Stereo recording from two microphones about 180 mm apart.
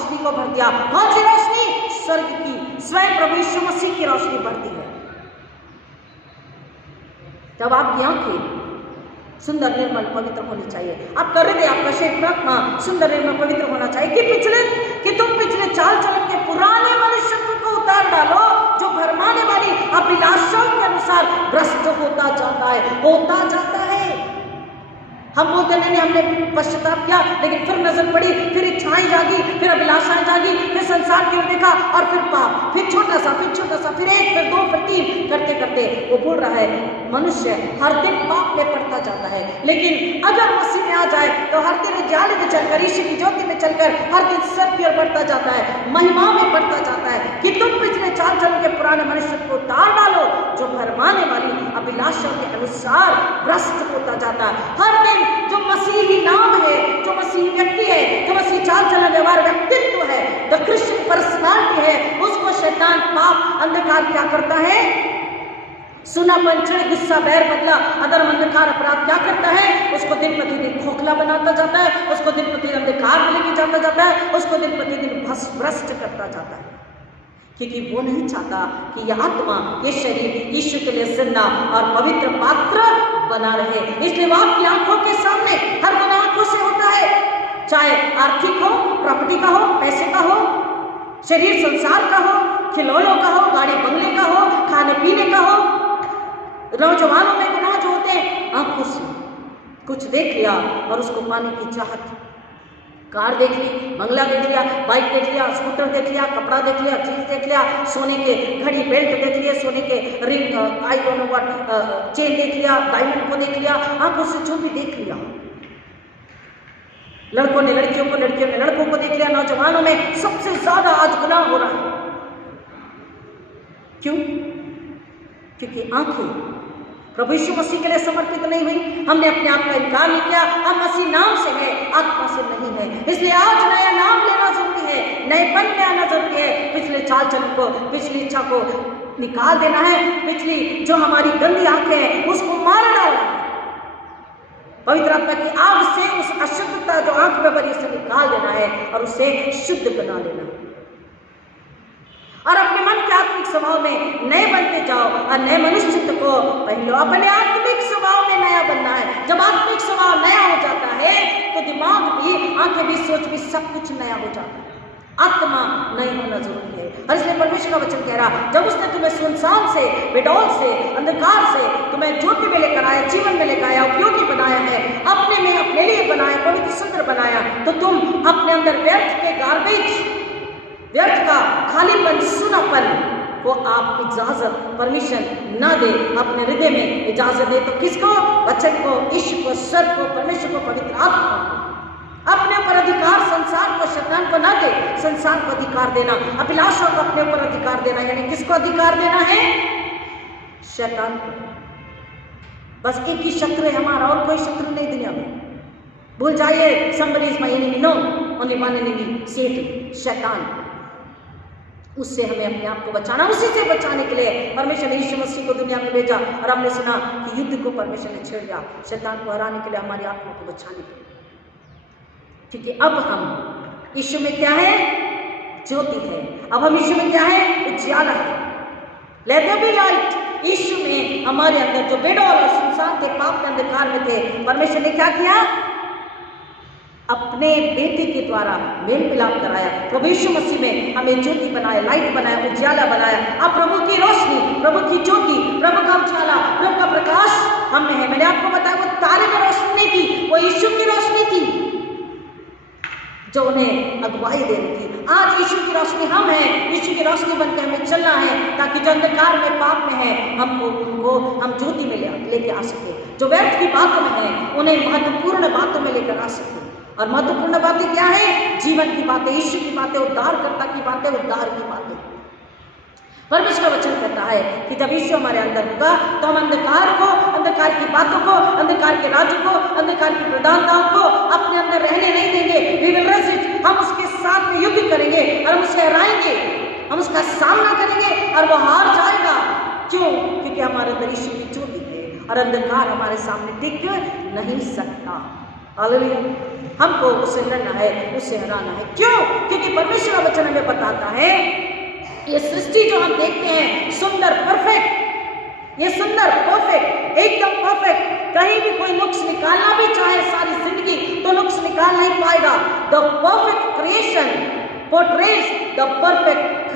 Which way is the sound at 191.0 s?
20° right (ahead or behind).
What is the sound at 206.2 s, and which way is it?
A woman's voice, 15° right (ahead or behind).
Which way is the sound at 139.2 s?
15° right (ahead or behind).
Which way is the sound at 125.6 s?
15° right (ahead or behind).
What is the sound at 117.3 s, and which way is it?
A man's voice, 15° right (ahead or behind).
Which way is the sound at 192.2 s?
20° right (ahead or behind).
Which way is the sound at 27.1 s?
20° right (ahead or behind).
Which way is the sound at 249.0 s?
20° right (ahead or behind).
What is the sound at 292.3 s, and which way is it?
A man's voice, 15° right (ahead or behind).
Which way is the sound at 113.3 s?
20° right (ahead or behind).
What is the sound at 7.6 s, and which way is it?
A woman's voice, 15° right (ahead or behind).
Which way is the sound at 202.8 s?
15° right (ahead or behind).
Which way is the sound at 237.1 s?
15° right (ahead or behind).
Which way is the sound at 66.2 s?
15° right (ahead or behind).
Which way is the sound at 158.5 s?
20° right (ahead or behind).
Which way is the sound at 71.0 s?
20° right (ahead or behind).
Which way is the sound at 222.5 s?
15° right (ahead or behind).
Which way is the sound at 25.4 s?
20° right (ahead or behind).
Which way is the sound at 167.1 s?
20° right (ahead or behind).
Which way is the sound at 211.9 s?
20° right (ahead or behind).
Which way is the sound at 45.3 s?
20° right (ahead or behind).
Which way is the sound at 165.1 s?
20° right (ahead or behind).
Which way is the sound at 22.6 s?
20° right (ahead or behind).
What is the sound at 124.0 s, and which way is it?
A man's voice, 15° right (ahead or behind).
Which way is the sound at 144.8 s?
15° right (ahead or behind).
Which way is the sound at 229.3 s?
15° right (ahead or behind).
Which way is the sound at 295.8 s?
15° right (ahead or behind).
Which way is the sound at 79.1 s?
20° right (ahead or behind).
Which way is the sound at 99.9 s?
20° right (ahead or behind).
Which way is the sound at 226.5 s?
15° right (ahead or behind).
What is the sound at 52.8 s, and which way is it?
A man's voice, 15° right (ahead or behind).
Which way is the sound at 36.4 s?
15° right (ahead or behind).